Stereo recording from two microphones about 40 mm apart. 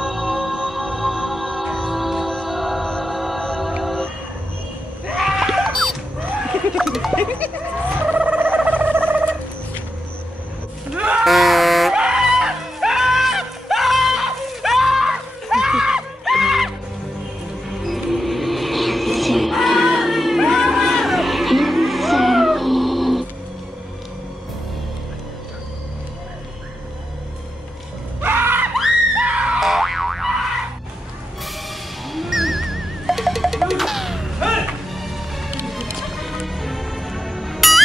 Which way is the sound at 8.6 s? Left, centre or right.
Right.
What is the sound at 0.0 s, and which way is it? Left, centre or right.
Music, centre.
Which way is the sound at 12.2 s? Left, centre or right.
Centre.